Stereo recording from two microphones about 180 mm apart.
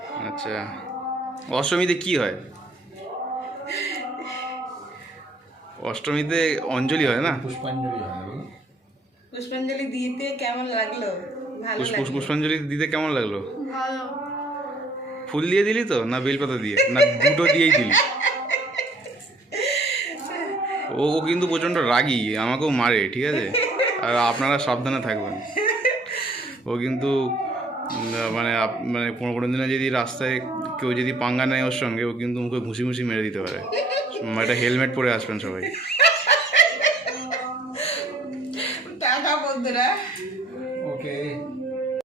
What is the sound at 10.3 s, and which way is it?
Speech, 35° left (ahead or behind).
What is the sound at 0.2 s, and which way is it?
A man's voice, 5° left (ahead or behind).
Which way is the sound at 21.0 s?
5° left (ahead or behind).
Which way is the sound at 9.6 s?
65° left (ahead or behind).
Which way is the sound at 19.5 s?
35° left (ahead or behind).